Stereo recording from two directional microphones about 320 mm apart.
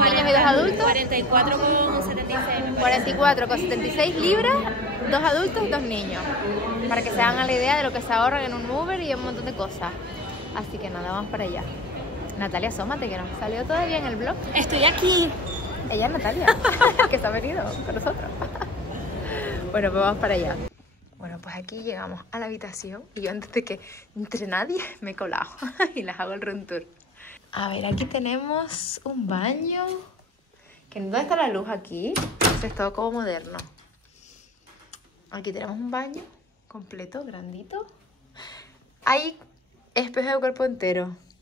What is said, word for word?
Niños y dos adultos. cuarenta y cuatro con setenta y seis. cuarenta y cuatro con setenta y seis libras, dos adultos y dos niños. Para que se hagan la idea de lo que se ahorran en un Uber y un montón de cosas. Así que nada, vamos para allá. Natalia, asómate, que nos salió todavía en el blog. Estoy aquí. Ella es Natalia, que se ha venido con nosotros. Bueno, pues vamos para allá. Bueno, pues aquí llegamos a la habitación y yo antes de que entre nadie me he colado y les hago el room tour. A ver, aquí tenemos un baño. ¿Dónde está la luz aquí? Es todo como moderno. Aquí tenemos un baño completo, grandito. Hay espejo de cuerpo entero.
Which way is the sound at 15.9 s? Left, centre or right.
Centre.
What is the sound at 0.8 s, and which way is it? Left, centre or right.
A woman's voice, right.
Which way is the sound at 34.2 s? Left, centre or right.
Left.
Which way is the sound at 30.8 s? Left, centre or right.
Centre.